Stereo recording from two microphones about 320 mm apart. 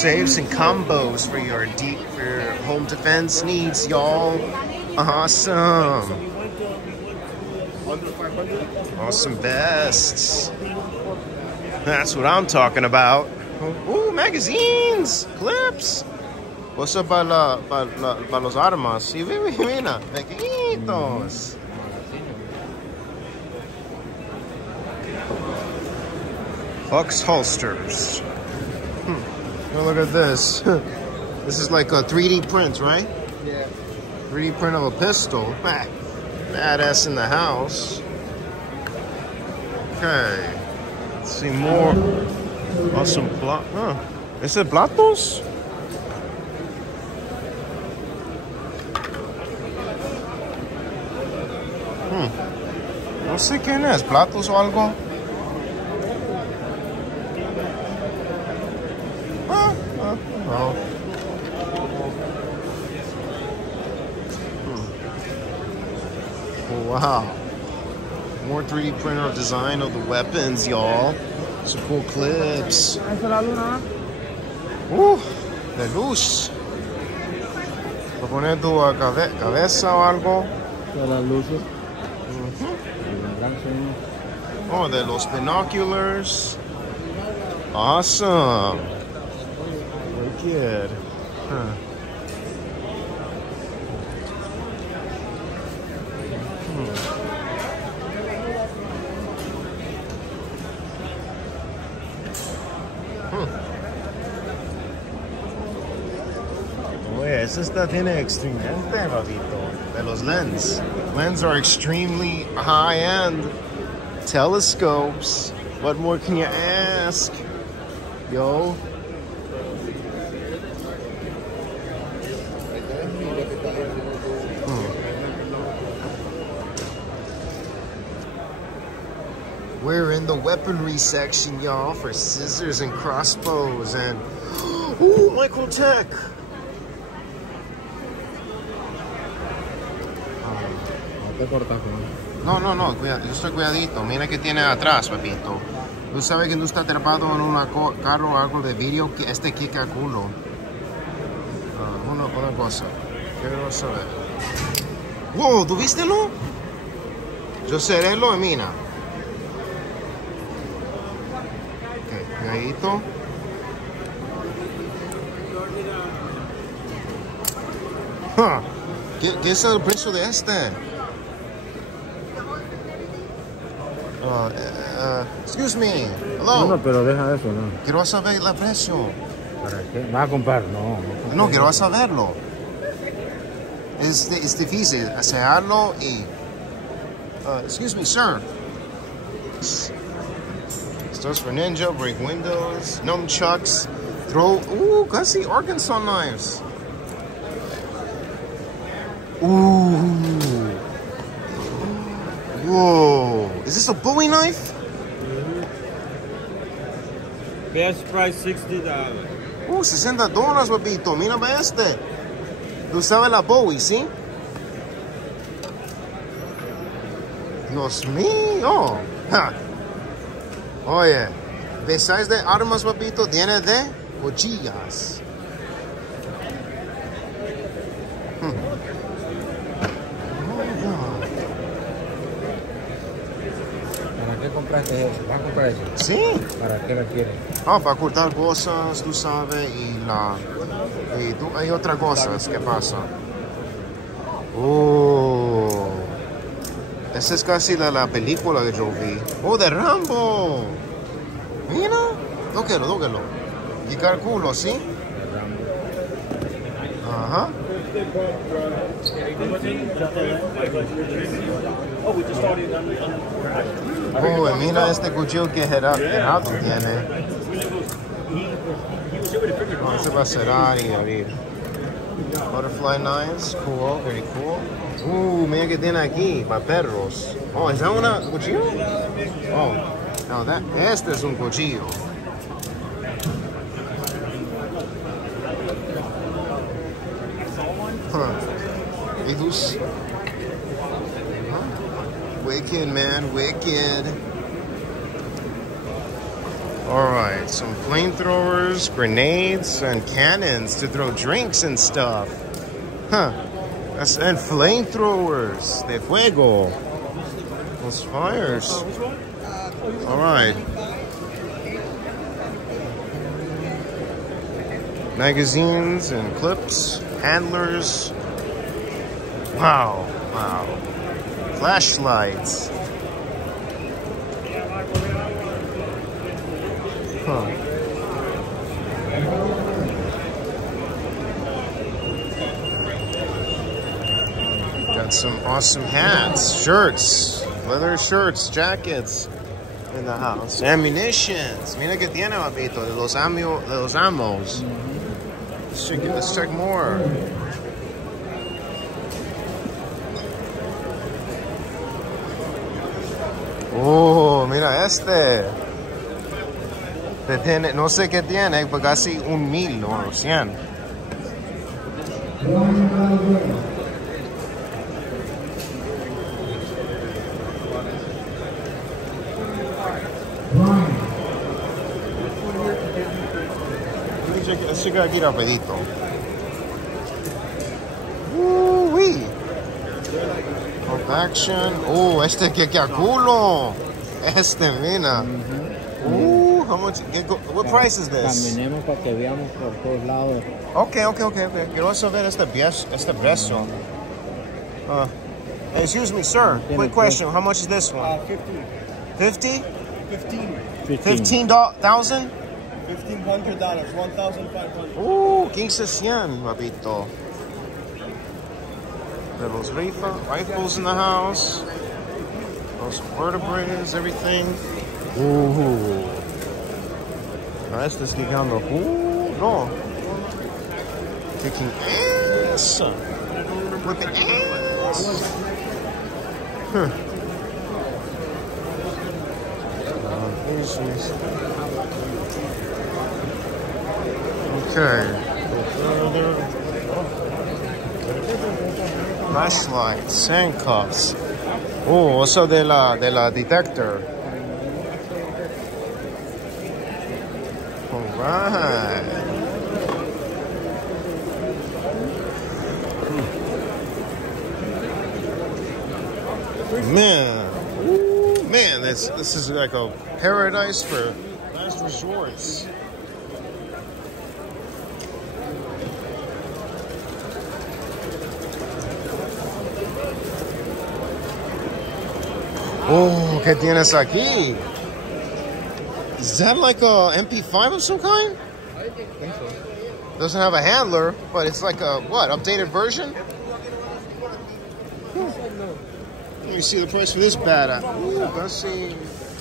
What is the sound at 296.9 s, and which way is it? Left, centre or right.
Speech, centre.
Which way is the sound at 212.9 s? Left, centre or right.
Centre.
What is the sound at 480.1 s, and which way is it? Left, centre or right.
Speech, centre.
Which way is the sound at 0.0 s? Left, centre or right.
Centre.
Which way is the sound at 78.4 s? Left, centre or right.
Centre.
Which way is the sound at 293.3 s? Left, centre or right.
Centre.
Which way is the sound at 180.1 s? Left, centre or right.
Centre.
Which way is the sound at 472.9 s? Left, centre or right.
Centre.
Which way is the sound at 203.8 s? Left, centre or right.
Centre.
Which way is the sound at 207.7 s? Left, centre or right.
Right.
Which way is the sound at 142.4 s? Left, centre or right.
Centre.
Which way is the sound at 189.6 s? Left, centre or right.
Centre.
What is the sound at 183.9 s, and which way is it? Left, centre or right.
A man's voice, centre.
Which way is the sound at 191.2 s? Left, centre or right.
Centre.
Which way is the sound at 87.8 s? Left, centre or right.
Centre.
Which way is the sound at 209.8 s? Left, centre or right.
Centre.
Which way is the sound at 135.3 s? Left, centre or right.
Right.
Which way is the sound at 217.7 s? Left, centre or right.
Centre.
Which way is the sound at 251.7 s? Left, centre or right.
Centre.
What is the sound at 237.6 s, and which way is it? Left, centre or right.
Speech, centre.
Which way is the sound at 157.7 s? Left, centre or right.
Centre.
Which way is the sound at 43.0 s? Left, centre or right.
Centre.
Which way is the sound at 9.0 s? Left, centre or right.
Centre.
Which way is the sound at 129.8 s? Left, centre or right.
Centre.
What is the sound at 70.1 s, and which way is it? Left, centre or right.
A man's voice, centre.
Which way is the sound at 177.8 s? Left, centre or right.
Centre.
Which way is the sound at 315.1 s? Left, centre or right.
Centre.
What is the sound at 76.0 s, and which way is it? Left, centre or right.
A man's voice, centre.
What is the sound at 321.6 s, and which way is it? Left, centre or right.
A man's voice, centre.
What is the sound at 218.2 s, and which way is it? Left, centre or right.
Speech, centre.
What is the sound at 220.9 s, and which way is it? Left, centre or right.
Speech, centre.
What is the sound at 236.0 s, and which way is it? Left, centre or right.
Speech, centre.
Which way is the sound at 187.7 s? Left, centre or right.
Centre.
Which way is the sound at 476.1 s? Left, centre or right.
Right.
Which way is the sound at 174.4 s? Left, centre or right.
Centre.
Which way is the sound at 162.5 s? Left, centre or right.
Centre.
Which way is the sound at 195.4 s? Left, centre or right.
Centre.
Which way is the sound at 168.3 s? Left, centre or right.
Centre.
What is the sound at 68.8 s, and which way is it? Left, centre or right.
Speech, centre.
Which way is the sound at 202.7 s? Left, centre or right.
Centre.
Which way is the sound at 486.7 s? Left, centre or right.
Right.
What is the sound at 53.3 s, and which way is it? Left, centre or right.
Speech, centre.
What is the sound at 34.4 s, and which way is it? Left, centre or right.
A man's voice, centre.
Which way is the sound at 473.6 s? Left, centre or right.
Centre.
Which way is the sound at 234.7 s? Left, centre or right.
Right.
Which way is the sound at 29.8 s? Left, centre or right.
Centre.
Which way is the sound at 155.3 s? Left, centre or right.
Centre.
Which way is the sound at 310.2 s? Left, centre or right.
Centre.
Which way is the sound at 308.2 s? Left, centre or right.
Centre.